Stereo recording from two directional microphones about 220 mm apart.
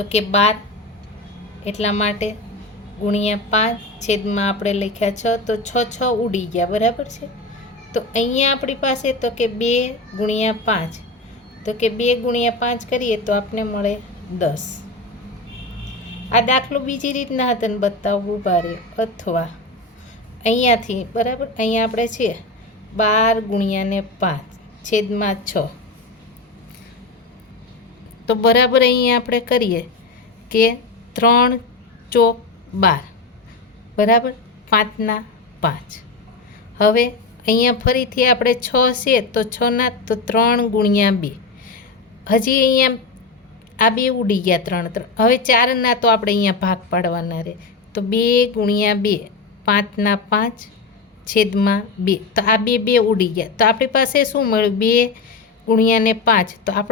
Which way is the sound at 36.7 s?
40° left (ahead or behind).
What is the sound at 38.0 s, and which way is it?
A woman's voice, 40° left (ahead or behind).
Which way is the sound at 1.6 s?
30° left (ahead or behind).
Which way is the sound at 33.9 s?
40° left (ahead or behind).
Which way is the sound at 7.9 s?
35° left (ahead or behind).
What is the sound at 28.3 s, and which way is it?
A woman's voice, 45° left (ahead or behind).